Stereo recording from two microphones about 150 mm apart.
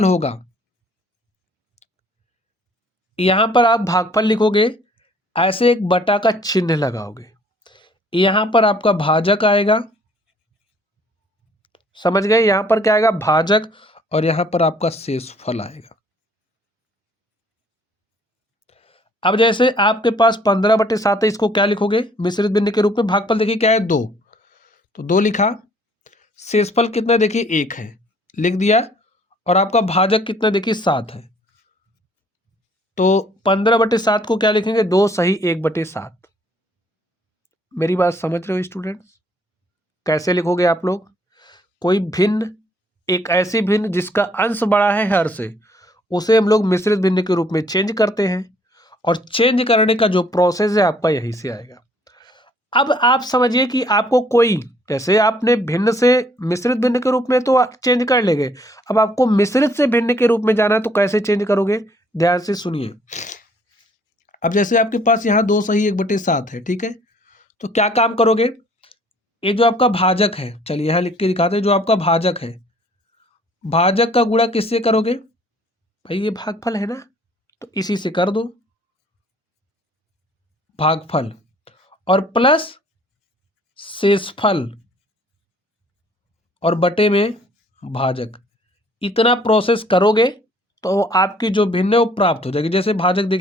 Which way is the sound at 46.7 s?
20° left (ahead or behind).